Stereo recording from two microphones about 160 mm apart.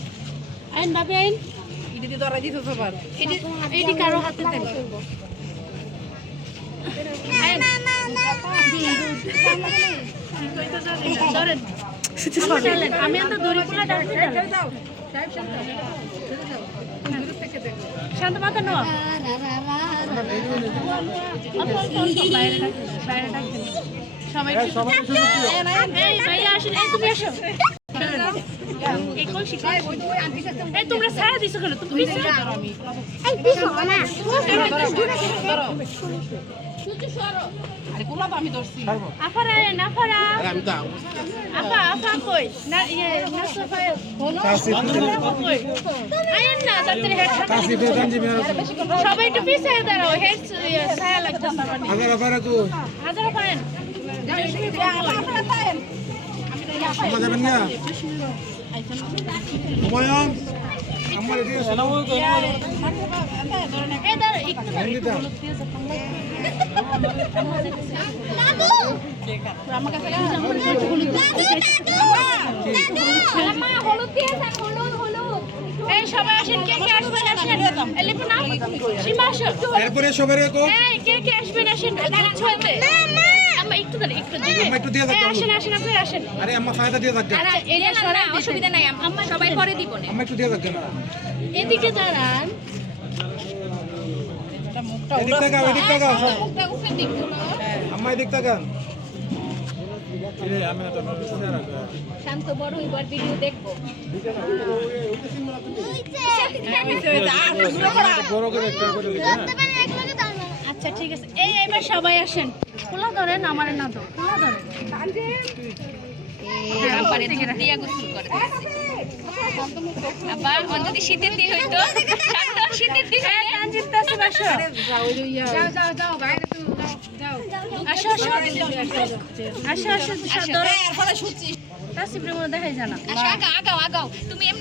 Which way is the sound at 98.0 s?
50° right (ahead or behind).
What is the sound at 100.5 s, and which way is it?
A woman's voice, 40° right (ahead or behind).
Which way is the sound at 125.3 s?
85° right.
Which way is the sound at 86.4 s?
90° right.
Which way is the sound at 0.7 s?
40° right (ahead or behind).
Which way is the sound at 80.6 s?
25° right (ahead or behind).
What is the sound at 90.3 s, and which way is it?
Speech, 80° right.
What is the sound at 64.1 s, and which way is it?
Speech, 25° right (ahead or behind).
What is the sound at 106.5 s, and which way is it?
Speech, 80° right.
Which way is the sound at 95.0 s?
45° right (ahead or behind).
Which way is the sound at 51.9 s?
85° right.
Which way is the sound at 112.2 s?
40° right (ahead or behind).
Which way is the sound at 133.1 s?
25° right (ahead or behind).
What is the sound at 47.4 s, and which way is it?
Speech, 90° right.